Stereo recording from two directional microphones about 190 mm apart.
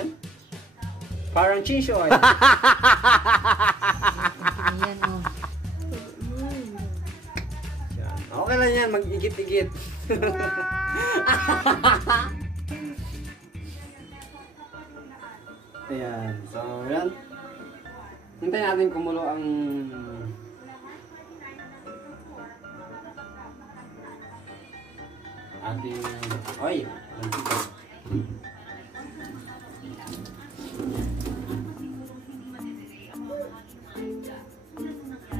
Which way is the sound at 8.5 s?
50° left (ahead or behind).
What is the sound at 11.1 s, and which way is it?
Speech, 50° left (ahead or behind).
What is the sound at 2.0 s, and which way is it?
Snicker, 5° left (ahead or behind).